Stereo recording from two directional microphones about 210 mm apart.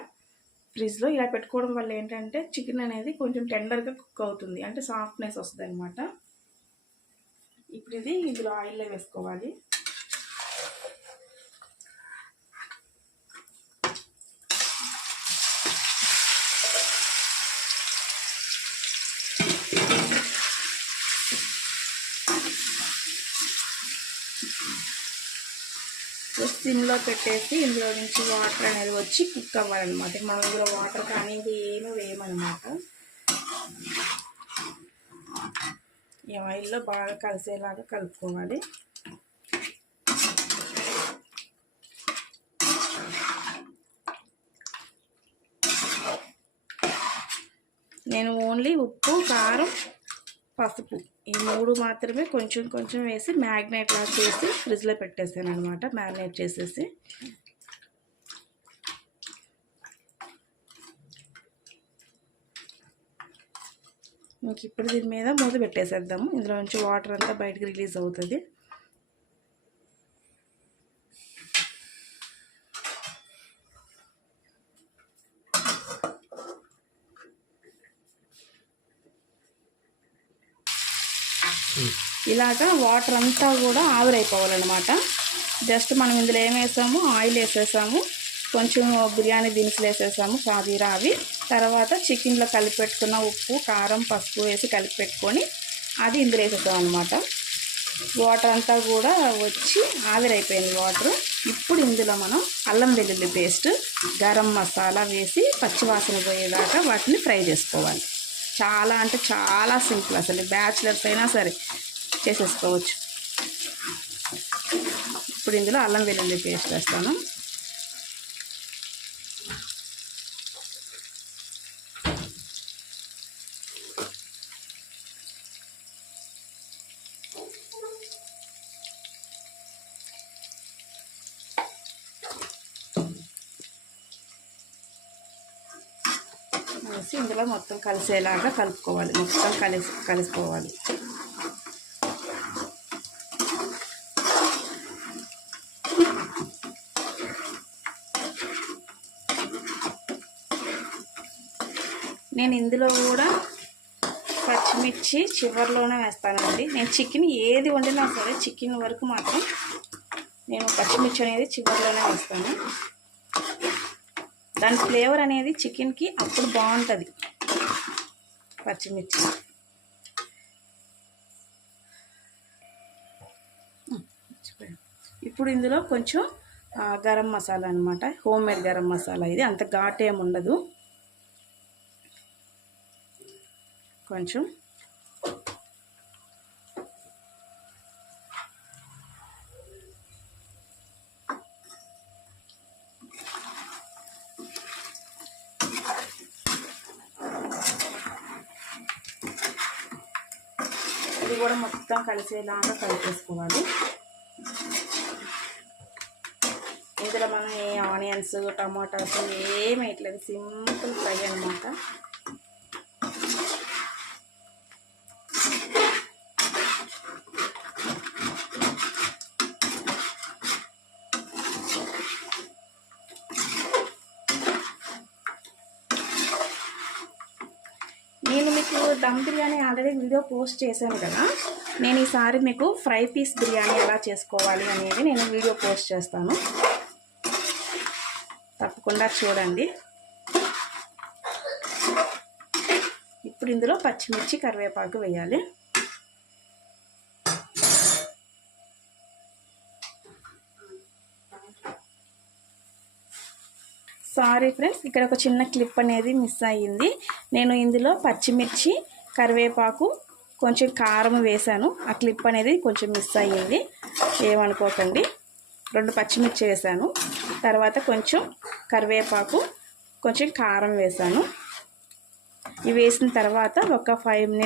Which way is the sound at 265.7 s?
45° right (ahead or behind).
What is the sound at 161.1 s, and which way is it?
Speech, 35° right (ahead or behind).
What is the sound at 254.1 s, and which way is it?
Speech, 40° right (ahead or behind).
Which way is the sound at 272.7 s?
45° right (ahead or behind).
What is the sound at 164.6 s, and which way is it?
Speech, 35° right (ahead or behind).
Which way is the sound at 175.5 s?
50° right (ahead or behind).